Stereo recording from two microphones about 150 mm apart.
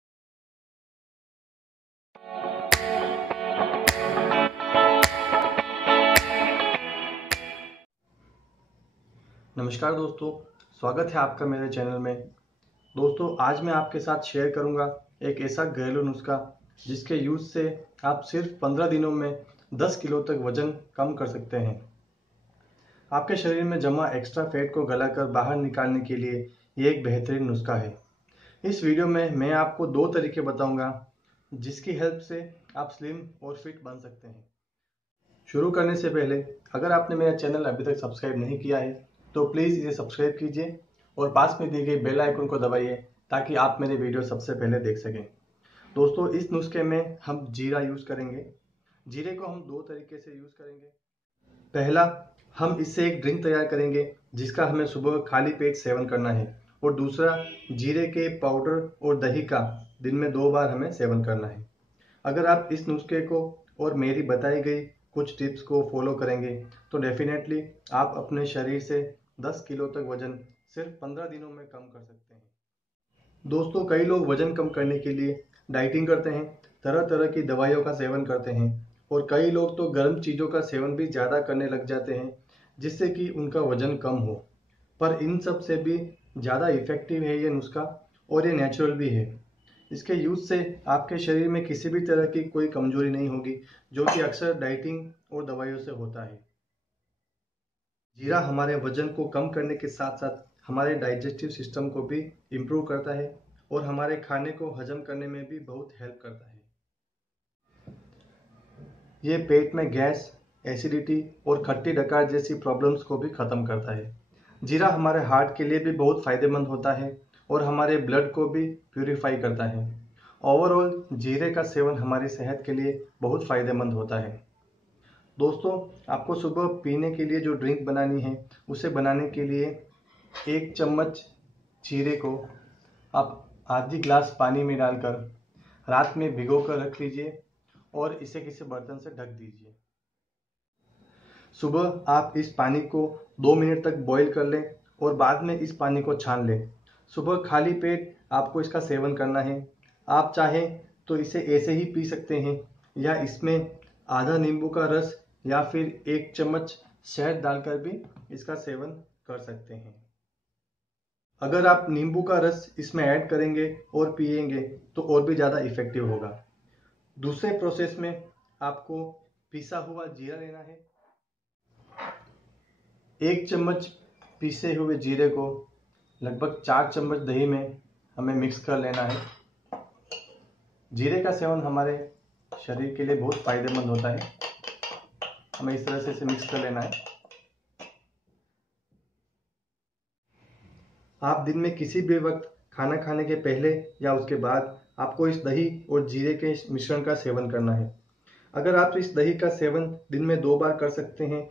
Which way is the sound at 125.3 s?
5° left (ahead or behind).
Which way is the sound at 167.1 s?
10° left (ahead or behind).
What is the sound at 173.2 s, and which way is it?
Speech, 10° left (ahead or behind).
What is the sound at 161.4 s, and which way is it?
A man's voice, 5° left (ahead or behind).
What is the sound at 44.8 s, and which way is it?
Speech, centre (ahead or behind).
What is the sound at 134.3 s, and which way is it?
Speech, 10° left (ahead or behind).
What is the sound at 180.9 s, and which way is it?
Speech, 15° left (ahead or behind).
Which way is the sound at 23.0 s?
Centre (ahead or behind).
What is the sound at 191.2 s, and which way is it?
Speech, 10° left (ahead or behind).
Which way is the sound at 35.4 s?
Centre (ahead or behind).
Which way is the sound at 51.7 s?
Centre (ahead or behind).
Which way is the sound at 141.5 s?
5° left (ahead or behind).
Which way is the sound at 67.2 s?
Centre (ahead or behind).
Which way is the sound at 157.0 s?
5° left (ahead or behind).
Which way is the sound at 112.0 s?
5° left (ahead or behind).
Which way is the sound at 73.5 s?
Centre (ahead or behind).